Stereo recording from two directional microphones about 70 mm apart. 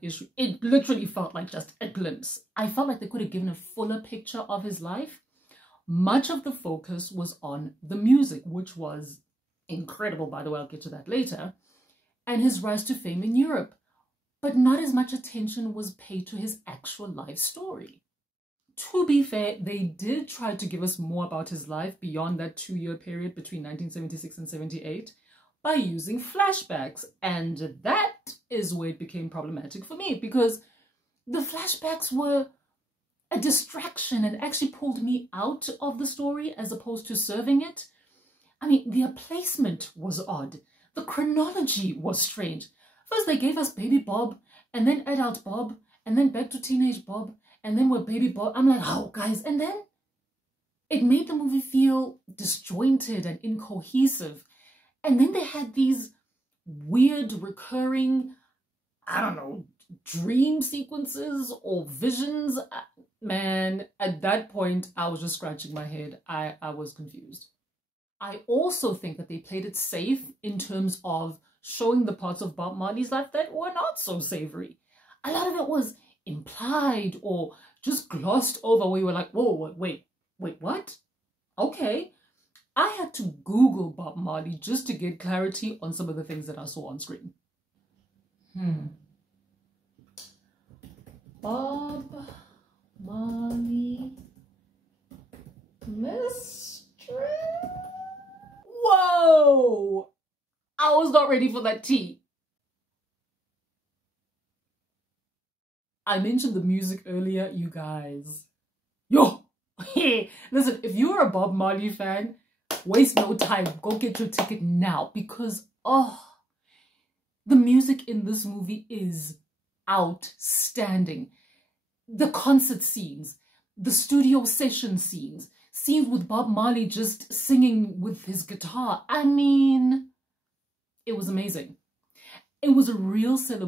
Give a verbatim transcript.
it literally felt like just a glimpse. I felt like they could have given a fuller picture of his life. Much of the focus was on the music, which was incredible, by the way, I'll get to that later, and his rise to fame in Europe. But not as much attention was paid to his actual life story. To be fair, they did try to give us more about his life beyond that two-year period between nineteen seventy-six and seventy-eight by using flashbacks. And that is where it became problematic for me, because the flashbacks were a distraction and actually pulled me out of the story as opposed to serving it. I mean, their placement was odd. The chronology was strange. First, they gave us baby Bob, and then adult Bob, and then back to teenage Bob, and then we're baby Bob. I'm like, oh, guys. And then it made the movie feel disjointed and incohesive. And then they had these weird recurring, I don't know, dream sequences or visions. Man, at that point, I was just scratching my head. I, I was confused. I also think that they played it safe in terms of showing the parts of Bob Marley's life that were not so savory. A lot of it was implied or just glossed over. We were like, whoa, wait, wait, what? Okay. I had to Google Bob Marley just to get clarity on some of the things that I saw on screen. Hmm. Bob Marley Mystery? Whoa! I was not ready for that tea. I mentioned the music earlier, you guys. Yo! Listen, if you're a Bob Marley fan, waste no time. Go get your ticket now, because, oh, the music in this movie is outstanding. The concert scenes, the studio session scenes, scenes with Bob Marley just singing with his guitar. I mean, it was amazing. It was a real celebration.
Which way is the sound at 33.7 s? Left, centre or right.
Left.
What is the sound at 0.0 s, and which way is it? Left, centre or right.
A woman's voice, left.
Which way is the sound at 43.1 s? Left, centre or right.
Left.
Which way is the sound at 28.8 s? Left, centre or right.
Left.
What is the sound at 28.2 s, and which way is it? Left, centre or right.
Speech, left.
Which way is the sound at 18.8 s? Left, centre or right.
Left.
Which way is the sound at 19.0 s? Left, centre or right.
Centre.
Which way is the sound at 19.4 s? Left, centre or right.
Left.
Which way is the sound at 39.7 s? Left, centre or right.
Centre.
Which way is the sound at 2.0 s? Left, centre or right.
Centre.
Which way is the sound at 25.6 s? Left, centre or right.
Left.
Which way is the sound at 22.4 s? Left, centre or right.
Centre.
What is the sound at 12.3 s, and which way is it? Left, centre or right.
A woman's voice, left.